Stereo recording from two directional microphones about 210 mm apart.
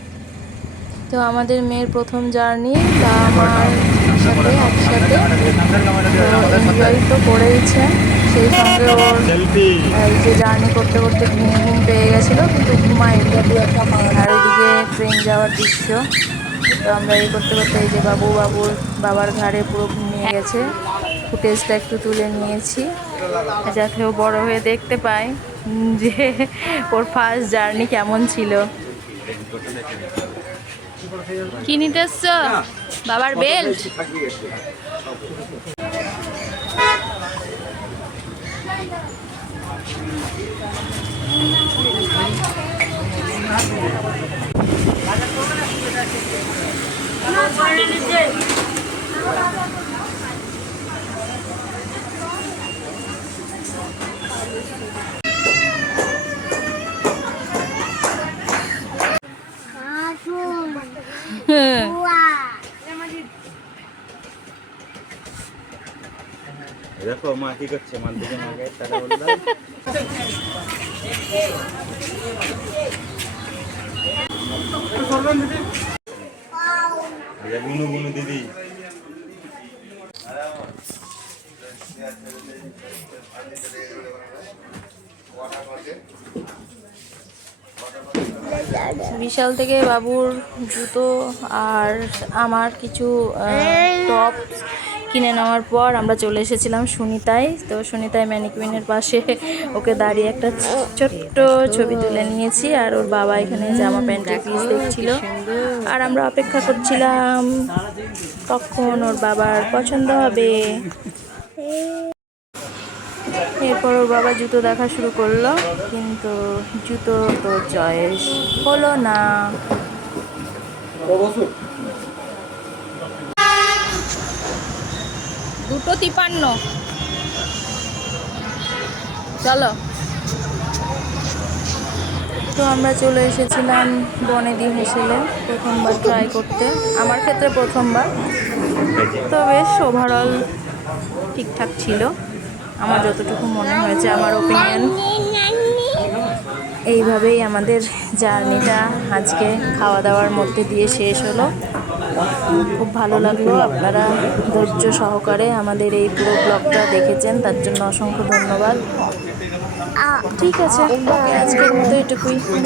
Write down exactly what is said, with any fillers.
তো আমাদের মেয়ের প্রথম জার্নি বাবা মার সাথে একসাথে এনজয় তো করেইছে, সেই সঙ্গে ওর এই যে জার্নি করতে করতে ঘুম ঘুম পেয়ে গেছিলো, কিন্তু ঘুমায়নি। আর এদিকে ট্রেন যাওয়ার দৃশ্য, তো আমরা এই করতে করতে এই যে বাবু বাবুর বাবার ঘাড়ে পুরো ঘুমিয়ে গেছে। ফুটেজটা একটু তুলে নিয়েছি যাতে ও বড় হয়ে দেখতে পায় যে ওর ফার্স্ট জার্নি কেমন ছিল। কি নিতে এসছো? বাবার বেল্ট। দেখো মা কি করছে, মান দিকে না গায়ে টাকা বললাম। আরে বুনু বুনু দিদি বিশাল থেকে বাবুর জুতো আর আমার কিছু টপ কিনে নেওয়ার পর আমরা চলে এসেছিলাম সুনিতায়। তো সুনিতায় ম্যানিকুইনের পাশে ওকে দাঁড়িয়ে একটা ছোট্ট ছবি তুলে নিয়েছি, আর ওর বাবা এখানে জামা প্যান্টের পিস দেখছিল, আর আমরা অপেক্ষা করছিলাম কখন ওর বাবার পছন্দ হবে। এরপর ওর বাবা জুতো দেখা শুরু করলো, কিন্তু জুতো তো চয়েস হলো না। দুটো তিপান্ন, চলো। তো আমরা চলে এসেছিলাম বনেদি হোসেলে প্রথমবার ট্রাই করতে, আমার ক্ষেত্রে প্রথমবার। তো বেশ ওভারঅল ঠিকঠাক ছিল আমার যতটুকু মনে হয়েছে, আমার ওপিনিয়ন। এইভাবেই আমাদের জার্নিটা আজকে খাওয়া দাওয়ার মধ্যে দিয়ে শেষ হলো। খুব ভালো লাগলো, আপনারা ধৈর্য সহকারে আমাদের এই পুরো ব্লগটা দেখেছেন, তার জন্য অসংখ্য ধন্যবাদ। ঠিক আছে, আজকের মতো এটুকুই।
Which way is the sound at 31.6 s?
Centre (ahead or behind).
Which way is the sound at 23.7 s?
Centre (ahead or behind).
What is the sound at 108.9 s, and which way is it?
A woman's voice, 10° right (ahead or behind).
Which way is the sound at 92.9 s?
10° right (ahead or behind).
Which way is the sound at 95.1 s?
10° right (ahead or behind).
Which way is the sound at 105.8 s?
5° right (ahead or behind).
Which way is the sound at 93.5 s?
40° right (ahead or behind).